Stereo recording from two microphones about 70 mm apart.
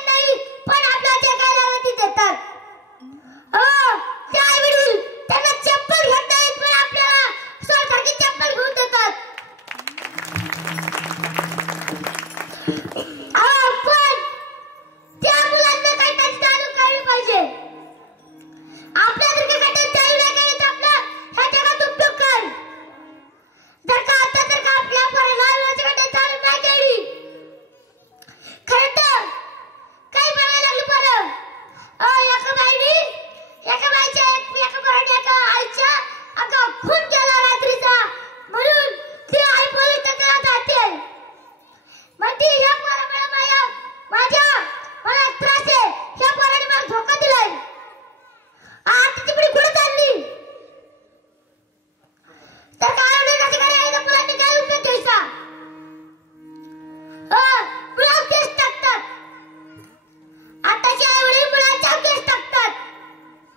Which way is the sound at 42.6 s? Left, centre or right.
Right.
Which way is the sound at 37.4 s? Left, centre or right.
Left.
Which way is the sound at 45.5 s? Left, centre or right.
Left.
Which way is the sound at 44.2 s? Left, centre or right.
Left.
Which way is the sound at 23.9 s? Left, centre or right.
Right.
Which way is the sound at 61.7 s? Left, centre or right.
Left.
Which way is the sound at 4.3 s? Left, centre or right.
Left.